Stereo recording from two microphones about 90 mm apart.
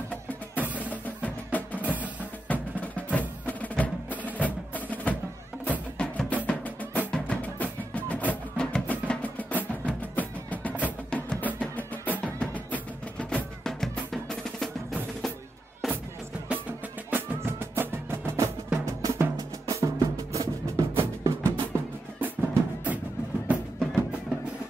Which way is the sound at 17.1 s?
20° right (ahead or behind).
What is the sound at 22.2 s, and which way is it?
Music, 20° right (ahead or behind).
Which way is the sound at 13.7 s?
5° left (ahead or behind).